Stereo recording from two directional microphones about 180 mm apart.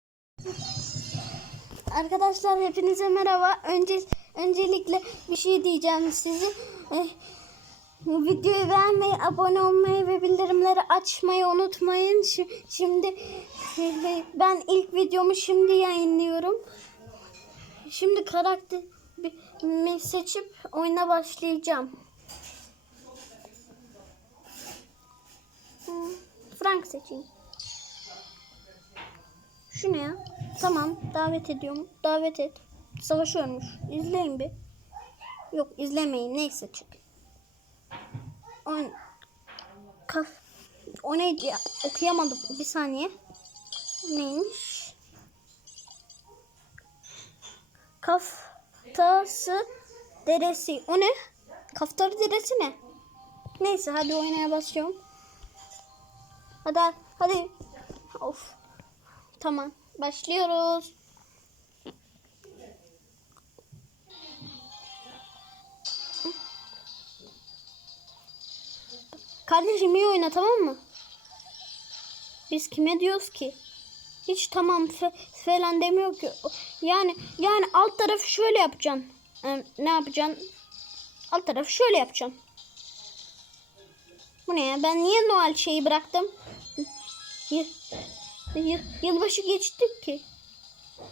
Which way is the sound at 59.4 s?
20° right (ahead or behind).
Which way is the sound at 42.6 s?
15° right (ahead or behind).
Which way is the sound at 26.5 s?
20° right (ahead or behind).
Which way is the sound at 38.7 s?
15° right (ahead or behind).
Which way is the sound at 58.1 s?
20° right (ahead or behind).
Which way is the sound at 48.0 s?
10° right (ahead or behind).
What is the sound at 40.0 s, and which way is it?
Throat clearing, 10° right (ahead or behind).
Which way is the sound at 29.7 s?
20° right (ahead or behind).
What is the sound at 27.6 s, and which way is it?
Music, 20° right (ahead or behind).